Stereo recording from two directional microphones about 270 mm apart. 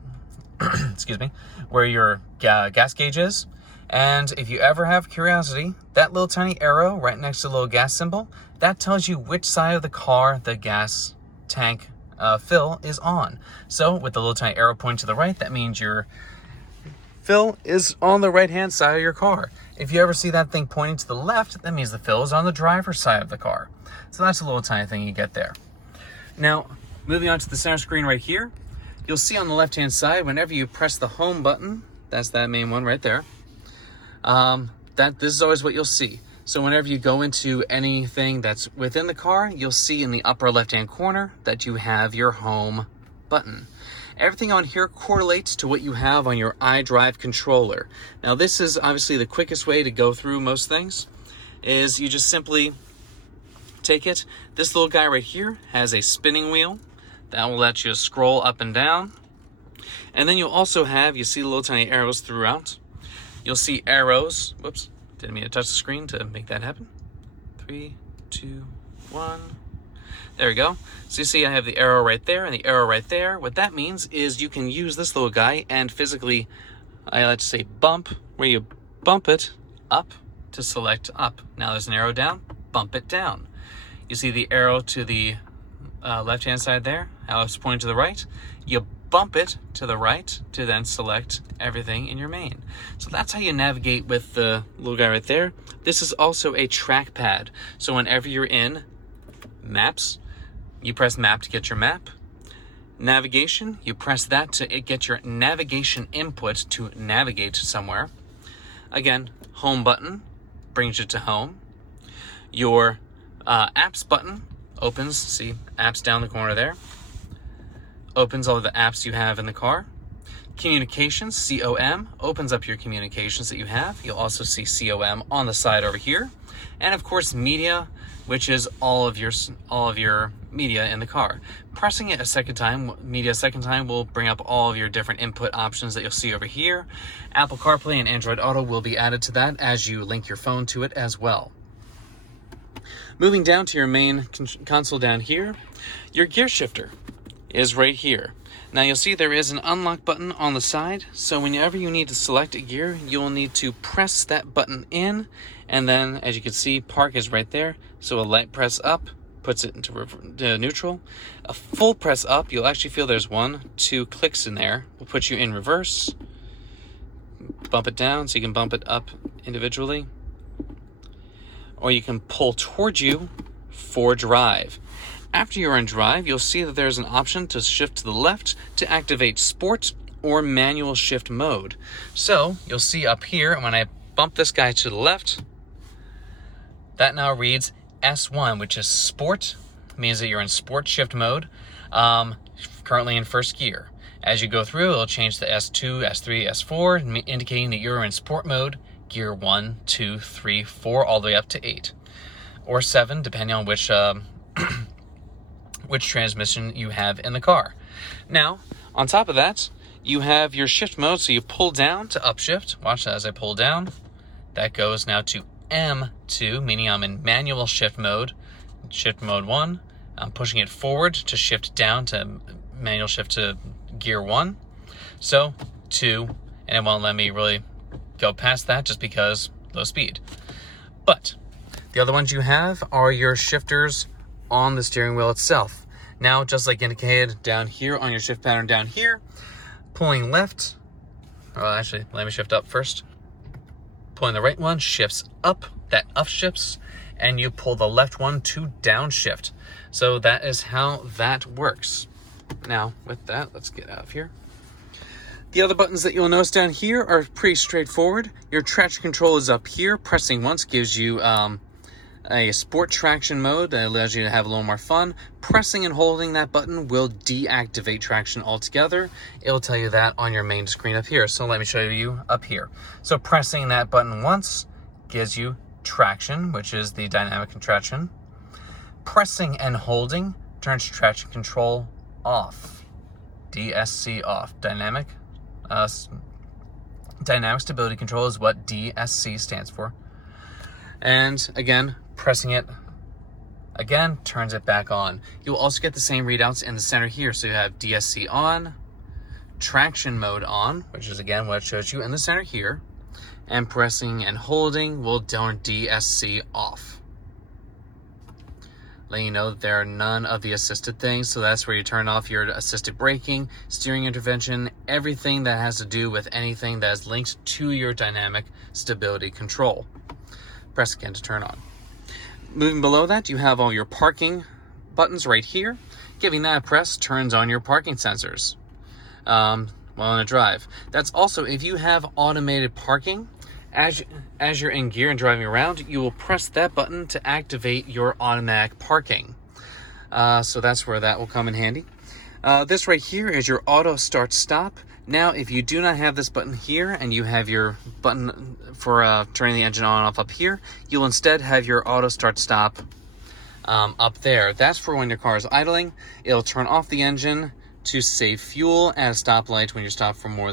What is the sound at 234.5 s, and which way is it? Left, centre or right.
Speech, centre.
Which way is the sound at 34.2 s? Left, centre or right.
Centre.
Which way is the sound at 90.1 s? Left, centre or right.
Centre.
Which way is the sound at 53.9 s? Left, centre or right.
Centre.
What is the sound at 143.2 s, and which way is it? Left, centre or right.
Speech, right.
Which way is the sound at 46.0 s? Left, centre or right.
Right.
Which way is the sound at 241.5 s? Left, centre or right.
Centre.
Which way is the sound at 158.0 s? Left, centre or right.
Centre.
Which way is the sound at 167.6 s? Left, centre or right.
Centre.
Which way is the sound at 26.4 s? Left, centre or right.
Centre.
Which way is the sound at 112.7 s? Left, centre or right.
Centre.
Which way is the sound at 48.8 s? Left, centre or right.
Right.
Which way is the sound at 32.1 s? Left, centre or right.
Centre.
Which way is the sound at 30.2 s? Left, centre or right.
Right.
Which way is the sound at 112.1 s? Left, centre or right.
Centre.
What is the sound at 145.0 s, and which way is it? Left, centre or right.
Speech, centre.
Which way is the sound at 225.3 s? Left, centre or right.
Centre.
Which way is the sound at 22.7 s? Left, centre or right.
Centre.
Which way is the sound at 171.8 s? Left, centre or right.
Centre.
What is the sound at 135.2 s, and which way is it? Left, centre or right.
Speech, centre.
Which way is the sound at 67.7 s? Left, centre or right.
Centre.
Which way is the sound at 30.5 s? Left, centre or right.
Centre.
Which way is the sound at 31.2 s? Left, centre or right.
Right.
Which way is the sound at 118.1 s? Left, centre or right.
Centre.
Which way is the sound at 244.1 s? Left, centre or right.
Centre.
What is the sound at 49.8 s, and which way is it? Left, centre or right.
Speech, centre.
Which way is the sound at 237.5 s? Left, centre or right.
Centre.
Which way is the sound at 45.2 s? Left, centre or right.
Centre.